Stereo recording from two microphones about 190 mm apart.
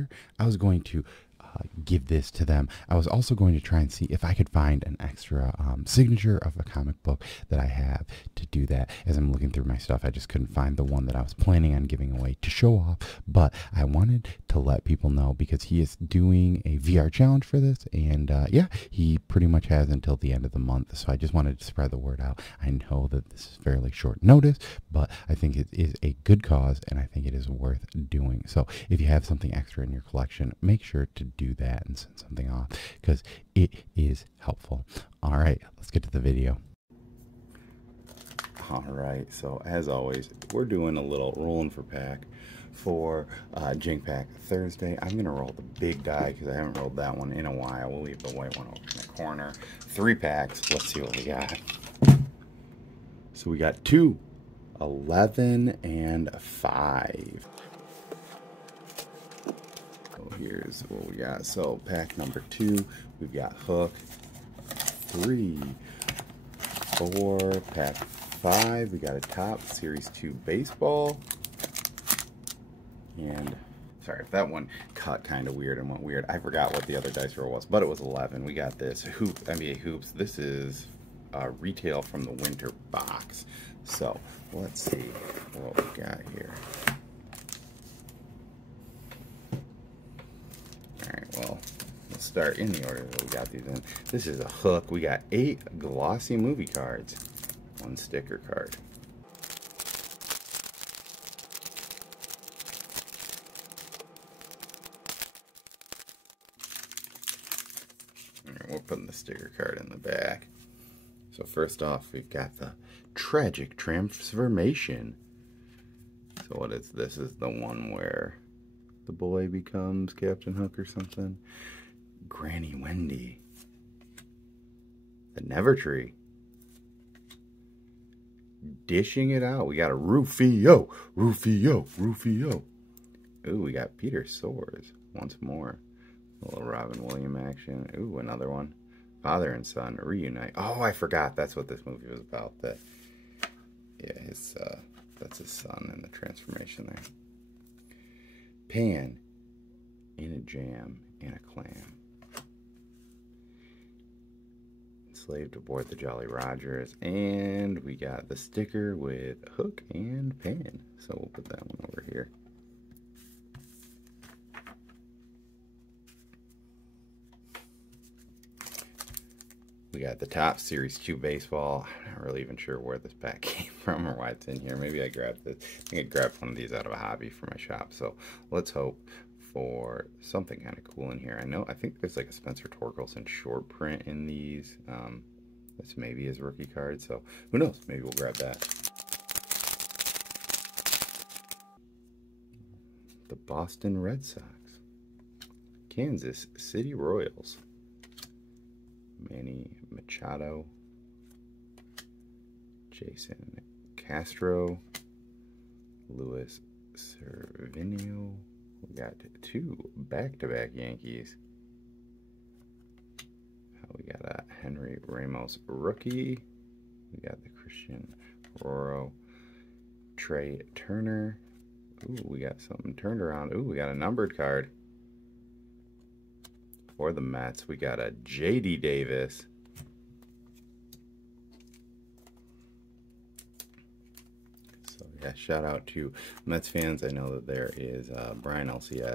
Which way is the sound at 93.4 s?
20° right (ahead or behind).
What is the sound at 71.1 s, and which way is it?
Typing, 30° right (ahead or behind).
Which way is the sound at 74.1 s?
5° right (ahead or behind).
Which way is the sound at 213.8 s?
5° right (ahead or behind).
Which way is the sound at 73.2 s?
30° right (ahead or behind).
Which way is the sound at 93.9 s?
10° right (ahead or behind).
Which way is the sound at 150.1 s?
5° right (ahead or behind).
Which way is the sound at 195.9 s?
10° right (ahead or behind).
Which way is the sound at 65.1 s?
20° right (ahead or behind).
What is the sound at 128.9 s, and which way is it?
Speech, 10° right (ahead or behind).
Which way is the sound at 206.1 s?
10° right (ahead or behind).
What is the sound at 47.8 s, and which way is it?
Speech, 20° right (ahead or behind).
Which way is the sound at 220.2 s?
10° right (ahead or behind).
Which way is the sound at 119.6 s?
10° right (ahead or behind).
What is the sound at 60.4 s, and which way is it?
Speech, 15° right (ahead or behind).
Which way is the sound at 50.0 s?
5° right (ahead or behind).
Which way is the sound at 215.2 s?
10° right (ahead or behind).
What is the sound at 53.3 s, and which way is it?
Speech, 30° right (ahead or behind).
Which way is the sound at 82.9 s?
30° right (ahead or behind).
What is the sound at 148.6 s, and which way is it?
Speech, 30° right (ahead or behind).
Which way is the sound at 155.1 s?
5° right (ahead or behind).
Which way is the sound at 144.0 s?
25° right (ahead or behind).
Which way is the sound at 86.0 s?
15° right (ahead or behind).